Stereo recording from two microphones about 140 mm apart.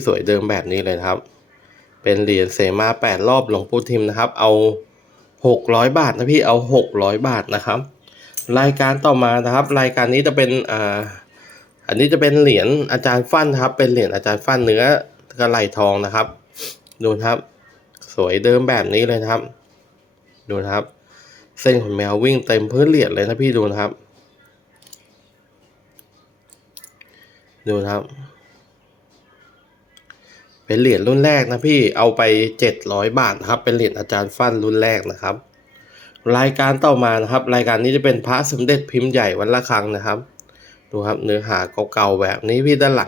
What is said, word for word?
สวยเดิมแบบนี้เลยนะครับเป็นเหรียญเสมาแปดรอบหลวงปู่ทิมนะครับเอาหกร้อยบาทนะพี่เอาหกร้อยบาทนะครับรายการต่อมานะครับรายการนี้จะเป็นอ่าอันนี้จะเป็นเหรียญอาจารย์ฟั่นครับเป็นเหรียญอาจารย์ฟั่นเนื้อกระไหลทองนะครับดูครับสวยเดิมแบบนี้เลยครับดูครับเส้นขนแมววิ่งเต็มพื้นเหรียญเลยนะพี่ดูนะครับดูครับเป็นเหรียญรุ่นแรกนะพี่เอาไปเจ็ดร้อยบาทครับเป็นเหรียญอาจารย์ฟั่นรุ่นแรกนะครับรายการต่อมานะครับรายการนี้จะเป็นพระสมเด็จพิมพ์ใหญ่วัดระฆังนะครับดูครับเนื้อหาเก่าๆแบบนี้พี่ด้านหลัง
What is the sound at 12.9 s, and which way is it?
Speech, 15° left (ahead or behind).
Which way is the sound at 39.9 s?
15° left (ahead or behind).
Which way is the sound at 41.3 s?
15° left (ahead or behind).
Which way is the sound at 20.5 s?
15° left (ahead or behind).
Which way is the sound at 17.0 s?
15° left (ahead or behind).